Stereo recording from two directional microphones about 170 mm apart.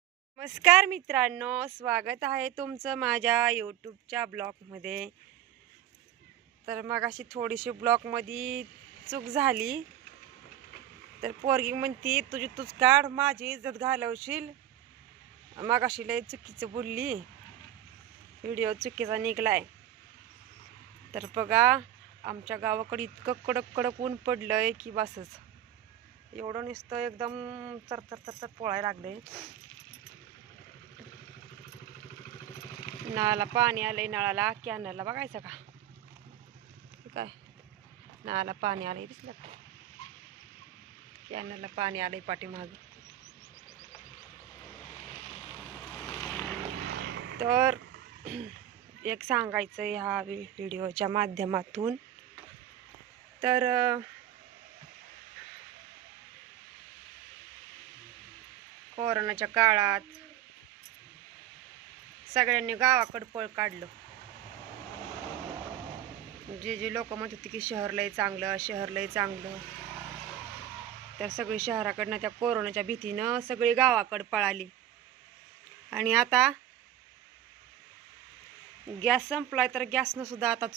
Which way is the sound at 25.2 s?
30° right (ahead or behind).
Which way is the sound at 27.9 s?
25° right (ahead or behind).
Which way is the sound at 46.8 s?
70° right (ahead or behind).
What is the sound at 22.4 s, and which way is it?
Speech, 10° right (ahead or behind).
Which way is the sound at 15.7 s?
5° right (ahead or behind).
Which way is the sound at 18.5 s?
10° right (ahead or behind).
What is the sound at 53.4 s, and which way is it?
Speech, 15° right (ahead or behind).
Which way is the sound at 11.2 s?
10° right (ahead or behind).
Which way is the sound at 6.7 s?
5° right (ahead or behind).